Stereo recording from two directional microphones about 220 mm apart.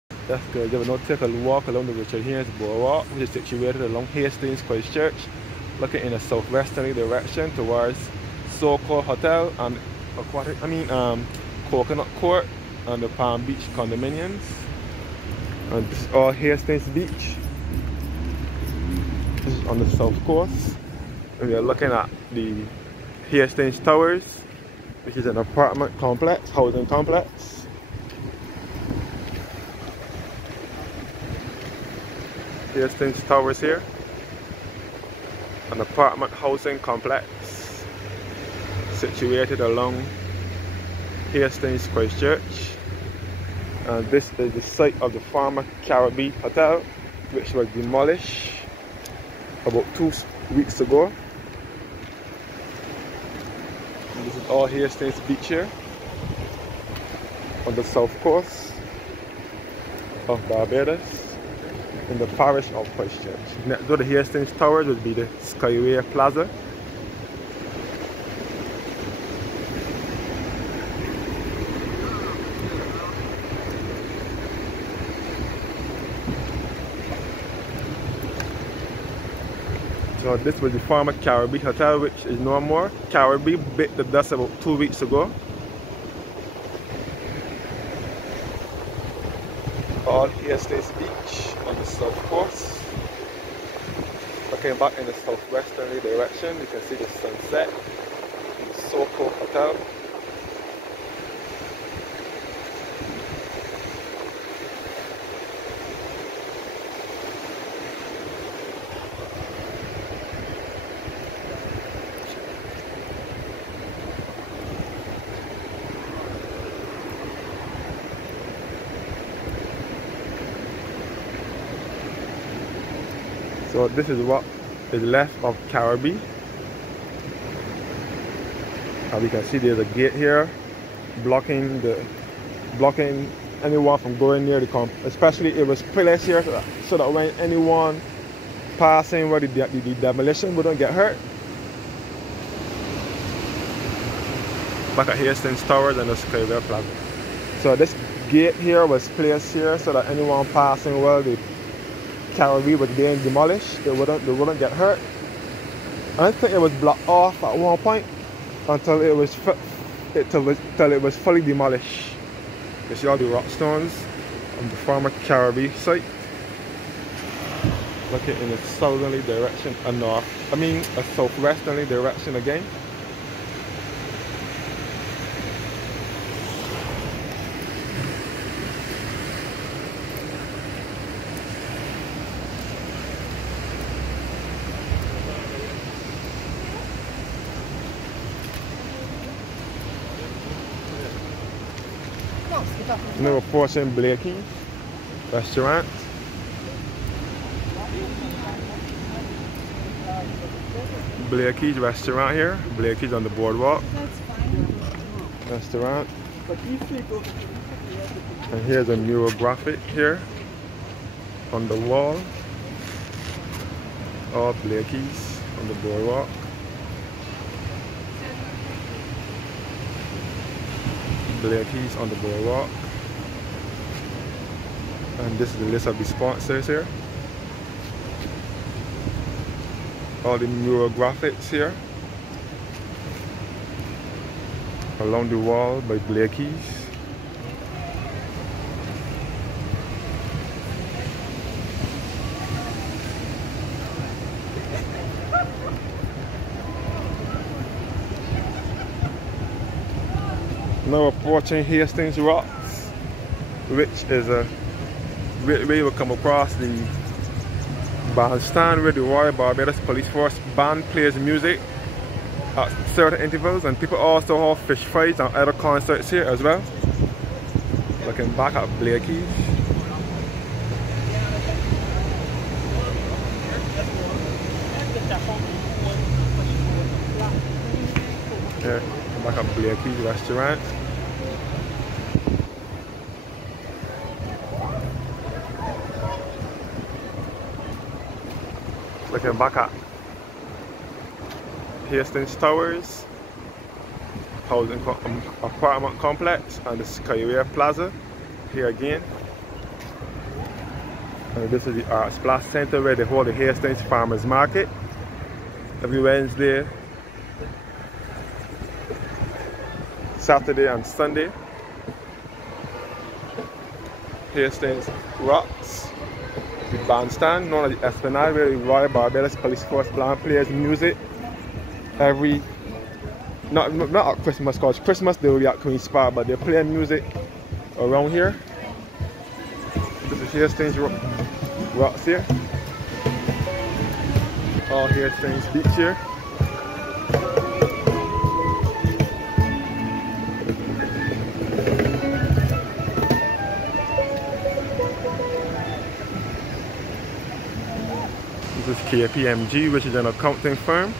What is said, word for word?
That's good. You want to take a walk along the Richard Haynes Boardwalk, which is situated along Hastings Christchurch, looking in a southwesterly direction towards So-Called Hotel and Aquatic, I mean um, Coconut Court and the Palm Beach condominiums. And this is all Hastings Beach. This is on the south coast. And we are looking at the Hastings Towers, which is an apartment complex, housing complex. Hastings Towers here, an apartment housing complex situated along Hastings Christchurch. And this is the site of the former Caribbean Hotel, which was demolished about two weeks ago. And this is all Hastings Beach here on the south coast of Barbados, in the parish of Christchurch. Next to the Hastings Towers would be the Skyway Plaza. So this was the former Caribbean Hotel, which is no more. Caribbean bit the dust about two weeks ago. All Hastings Beach on the south coast. Looking back in the southwesterly direction, you can see the sunset, the So-Called Hotel. So this is what is left of Caribbean. As you can see, there's a gate here blocking the blocking anyone from going near the comp. Especially it was placed here so that, so that when anyone passing where the, the, the demolition wouldn't get hurt. Back at Hastings Towers and the Skyway Plaza. So this gate here was placed here so that anyone passing while the Caribbean was being demolished, they wouldn't, they wouldn't get hurt. I think it was blocked off at one point until it was it, till, till it was fully demolished. You see all the rock stones on the former Caribbean site. Looking in a southerly direction and north, I mean a southwesterly direction again. Never portion Blakey. Restaurant. Blakey's restaurant here. Blakey's on the boardwalk. Restaurant. And here's a mural graphic here on the wall. All Blakey's on the boardwalk. Blakey's on the boardwalk. And this is the list of the sponsors here. All the mural graphics here along the wall by Blakey's. Now approaching Hastings Rocks, which is a where you will come across the bandstand where the Royal Barbados Police Force band plays music at certain intervals, and people also have fish fights and other concerts here as well. Looking back at Blakey's. Yeah, back at Blakey's restaurant. Looking back at Hastings Towers, housing um, apartment complex, and the Skyway Plaza here again. And this is the Arts Plus Center where they hold the Hastings Farmers Market every Wednesday, Saturday and Sunday. Hastings Rocks, the bandstand known as the Esplanade where the Royal Barbados Police Force band plays music every, not, not at Christmas, because Christmas they will be at Queen's Park, but they play music around here. This is Hastings Rocks here. All Hastings Beach here. This is K P M G, which is an accounting firm.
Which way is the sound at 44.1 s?
10° left (ahead or behind).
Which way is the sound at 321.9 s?
15° left (ahead or behind).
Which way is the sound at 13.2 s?
5° right (ahead or behind).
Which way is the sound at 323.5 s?
10° left (ahead or behind).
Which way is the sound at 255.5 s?
5° left (ahead or behind).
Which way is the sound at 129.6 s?
10° left (ahead or behind).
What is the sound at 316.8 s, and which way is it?
Speech, centre (ahead or behind).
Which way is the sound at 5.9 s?
10° right (ahead or behind).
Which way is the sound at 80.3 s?
5° left (ahead or behind).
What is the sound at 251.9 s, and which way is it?
Speech, centre (ahead or behind).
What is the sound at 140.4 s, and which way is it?
Speech, 15° left (ahead or behind).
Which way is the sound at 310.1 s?
15° left (ahead or behind).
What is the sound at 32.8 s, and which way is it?
Speech, 5° left (ahead or behind).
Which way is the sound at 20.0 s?
25° left (ahead or behind).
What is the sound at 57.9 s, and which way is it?
Speech, 10° left (ahead or behind).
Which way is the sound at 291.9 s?
Centre (ahead or behind).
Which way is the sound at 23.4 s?
5° left (ahead or behind).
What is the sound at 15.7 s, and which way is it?
Speech, 5° left (ahead or behind).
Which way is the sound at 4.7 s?
10° right (ahead or behind).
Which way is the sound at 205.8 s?
15° left (ahead or behind).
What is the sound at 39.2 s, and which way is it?
Speech, 5° left (ahead or behind).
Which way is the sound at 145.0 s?
Centre (ahead or behind).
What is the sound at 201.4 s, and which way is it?
Speech, centre (ahead or behind).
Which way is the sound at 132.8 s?
15° left (ahead or behind).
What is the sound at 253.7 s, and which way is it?
Speech, 10° left (ahead or behind).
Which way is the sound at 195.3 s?
20° left (ahead or behind).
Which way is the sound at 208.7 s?
10° left (ahead or behind).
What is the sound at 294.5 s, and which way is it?
Speech, centre (ahead or behind).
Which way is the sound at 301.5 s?
10° left (ahead or behind).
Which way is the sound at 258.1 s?
10° left (ahead or behind).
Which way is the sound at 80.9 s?
5° left (ahead or behind).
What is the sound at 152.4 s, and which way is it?
Speech, 15° left (ahead or behind).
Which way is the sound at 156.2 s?
20° left (ahead or behind).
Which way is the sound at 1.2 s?
10° right (ahead or behind).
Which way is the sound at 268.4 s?
5° left (ahead or behind).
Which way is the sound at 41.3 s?
5° left (ahead or behind).